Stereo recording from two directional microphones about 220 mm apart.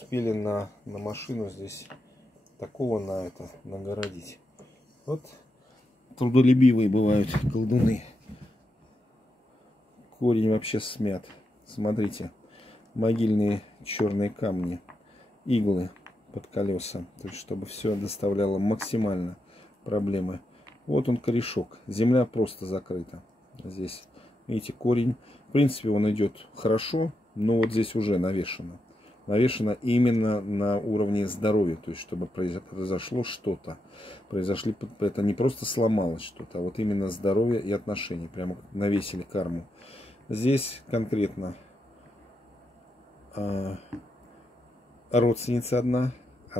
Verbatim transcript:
успели на, на машину здесь такого на это нагородить. Вот трудолюбивые бывают колдуны. Корень вообще смят. Смотрите, могильные черные камни, иглы под колеса, то есть чтобы все доставляло максимально проблемы. Вот он корешок, земля просто закрыта. Здесь, видите, корень, в принципе, он идет хорошо, но вот здесь уже навешено. Навешено именно на уровне здоровья, то есть чтобы произошло что-то. Произошли, это не просто сломалось что-то, а вот именно здоровье и отношения. Прямо навесили карму. Здесь конкретно а, родственница одна.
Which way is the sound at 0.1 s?
10° left (ahead or behind).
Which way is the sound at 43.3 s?
30° left (ahead or behind).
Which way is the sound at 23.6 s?
25° left (ahead or behind).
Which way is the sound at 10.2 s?
25° left (ahead or behind).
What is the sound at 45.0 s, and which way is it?
Speech, 30° left (ahead or behind).